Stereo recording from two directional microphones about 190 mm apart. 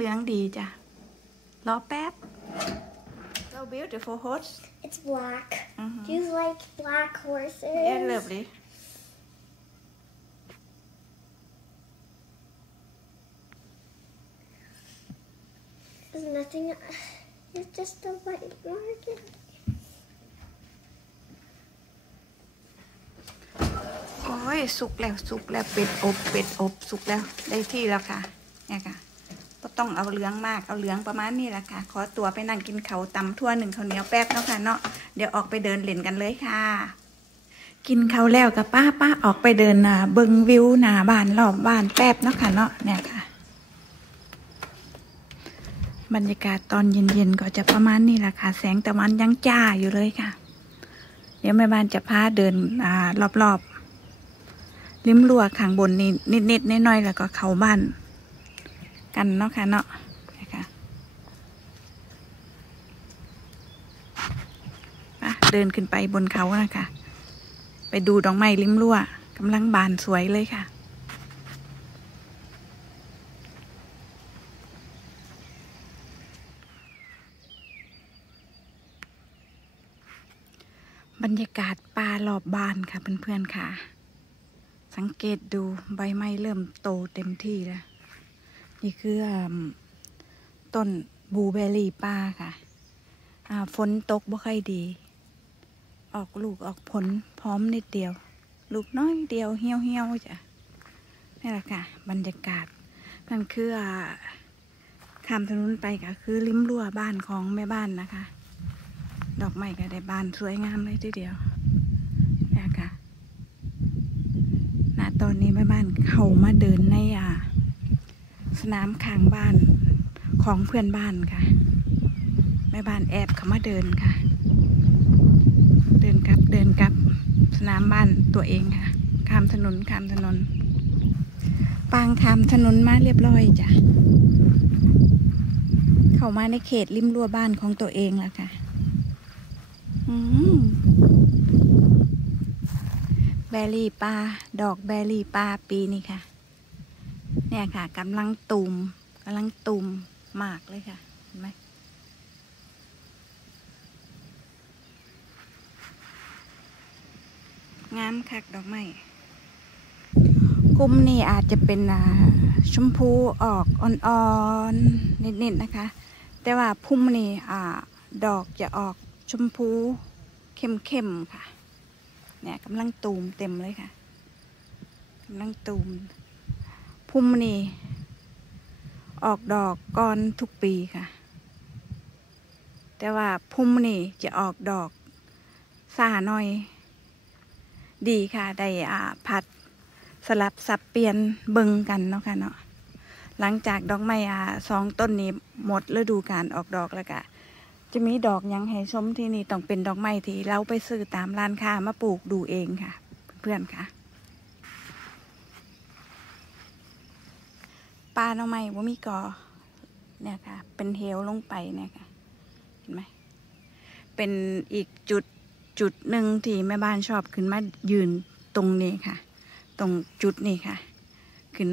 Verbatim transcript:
ยังดีจ้ะรอแป๊บ So beautiful horse It's black mm-hmm. Do you like black horses Yeah lovely There's nothing It's just a white marketโอ้ยสุกแล้วสุกแล้วเป็ดอบเป็ดอบสุกแล้วได้ที่แล้วค่ะเนี่ยค่ะก็ต้องเอาเหลืองมากเอาเหลืองประมาณนี้แหละค่ะขอตัวไปนั่งกินเขาตำทั่วหนึ่งข้าวเหนียวแป๊บเนาะค่ะเนาะเดี๋ยวออกไปเดินเล่นกันเลยค่ะกินเขาแล้วกับป้าป้าออกไปเดินน่ะเบิ้งวิวหน้าบ้านรอบบ้านแป๊บเนาะค่ะเนาะเนี่ยค่ะบรรยากาศตอนเย็นๆก็จะประมาณนี้แหละค่ะแสงตะวันยังจ้าอยู่เลยค่ะเดี๋ยวแม่บ้านจะพาเดินอ่ารอบๆริมรั้วข้างบนนี่นิดๆน้อยๆแล้วก็เข้าบ้านกันเนาะค่ะเนาะนะคะเดินขึ้นไปบนเขานะคะไปดูดอกไม้ริมรั้วกำลังบานสวยเลยค่ะบรรยากาศป่ารอบบ้านค่ะเพื่อนๆค่ะสังเกตดูใบไม้เริ่มโตเต็มที่แล้วนี่คือต้นบลูเบอร์รี่ป่าค่ะฝนตกบ่ค่อยดีออกลูกออกผลพร้อมนิดเดียวลูกน้อยเดียวเหี่ยวเหี่ยวจ้ะนี่แหละค่ะบรรยากาศนั่นคือข้ามถนนไปก็คือริมรั้วบ้านของแม่บ้านนะคะดอกไม้ก็ได้บานสวยงามเลยทีเดียวนี่ค่ะณตอนนี้แม่บ้านเข้ามาเดินในอ่าสนามข้างบ้านของเพื่อนบ้านค่ะแม่บ้านแอบเข้ามาเดินค่ะเดินกลับเดินกลับสนามบ้านตัวเองค่ะข้ามถนนข้ามถนนปางข้ามถนนมาเรียบร้อยจ้ะเข้ามาในเขตริมรั้วบ้านของตัวเองแล้วค่ะอืมแบรี่ปลาดอกแบรี่ปลาปีนี้ค่ะเนี่ยค่ะกำลังตูมกำลังตูมมากเลยค่ะเห็นไหมงามคักดอกไม้กลุ่มนี้อาจจะเป็นชมพูออกอ่อนๆนิดๆนะคะแต่ว่าพุ่มนี้ดอกจะออกชมพูเข้มๆค่ะเนี่ยกำลังตูมเต็มเลยค่ะกำลังตูมพุ่มนี่ออกดอกก้อนทุกปีค่ะแต่ว่าพุ่มนี่จะออกดอกซ่าหน่อยดีค่ะได้อ่าผัดสลับสับเปลี่ยนเบิ่งกันเนาะค่ะเนาะหลังจากดอกไม้อ่าสองต้นนี้หมดฤดูกาลออกดอกแล้วก็จะมีดอกยังให้ชมที่นี่ต้องเป็นดอกไม้ที่เราไปซื้อตามร้านค้ามาปลูกดูเองค่ะเพื่อนค่ะปลาหน่อไม้ว่ามีกอเนี่ยค่ะเป็นเหวลงไปเนี่ยค่ะเห็นไหมเป็นอีกจุดจุดหนึ่งที่แม่บ้านชอบขึ้นมายืนตรงนี้ค่ะตรงจุดนี้ค่ะ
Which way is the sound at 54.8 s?
10° right (ahead or behind).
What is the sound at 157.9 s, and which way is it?
Speech, centre (ahead or behind).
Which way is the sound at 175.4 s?
5° right (ahead or behind).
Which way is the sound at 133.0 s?
35° right (ahead or behind).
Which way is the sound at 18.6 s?
35° left (ahead or behind).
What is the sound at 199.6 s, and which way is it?
Speech, centre (ahead or behind).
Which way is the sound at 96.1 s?
Centre (ahead or behind).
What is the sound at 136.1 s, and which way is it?
Speech, 20° right (ahead or behind).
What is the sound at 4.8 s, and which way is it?
A child's voice, 20° left (ahead or behind).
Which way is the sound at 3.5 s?
Centre (ahead or behind).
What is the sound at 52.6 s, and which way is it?
Speech, 15° right (ahead or behind).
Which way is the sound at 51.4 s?
10° left (ahead or behind).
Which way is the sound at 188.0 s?
10° right (ahead or behind).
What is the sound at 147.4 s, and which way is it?
Speech, centre (ahead or behind).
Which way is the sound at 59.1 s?
5° right (ahead or behind).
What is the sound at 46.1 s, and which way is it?
Speech, 10° right (ahead or behind).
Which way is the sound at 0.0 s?
5° right (ahead or behind).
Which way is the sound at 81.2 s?
5° right (ahead or behind).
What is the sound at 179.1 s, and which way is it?
Speech, 10° right (ahead or behind).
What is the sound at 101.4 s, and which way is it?
Speech, 10° right (ahead or behind).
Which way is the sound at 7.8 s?
Centre (ahead or behind).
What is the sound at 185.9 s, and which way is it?
Speech, 10° right (ahead or behind).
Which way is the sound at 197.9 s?
10° left (ahead or behind).